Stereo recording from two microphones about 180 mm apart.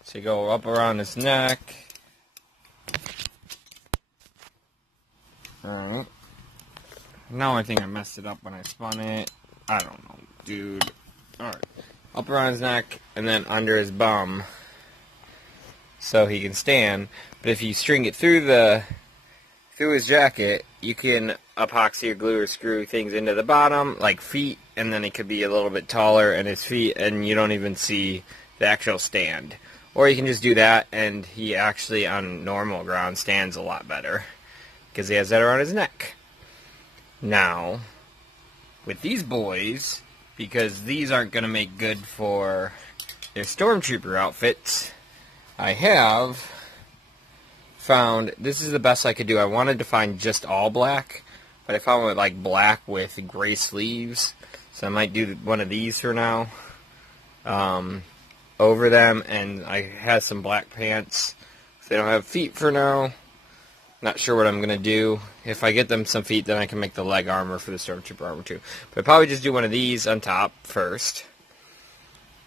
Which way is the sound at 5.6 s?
20° left (ahead or behind).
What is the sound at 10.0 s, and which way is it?
Cutlery, 5° right (ahead or behind).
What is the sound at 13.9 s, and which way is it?
Speech, centre (ahead or behind).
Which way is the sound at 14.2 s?
15° right (ahead or behind).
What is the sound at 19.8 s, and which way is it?
Speech, 20° right (ahead or behind).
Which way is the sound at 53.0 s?
25° right (ahead or behind).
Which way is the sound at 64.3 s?
Centre (ahead or behind).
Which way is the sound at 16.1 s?
Centre (ahead or behind).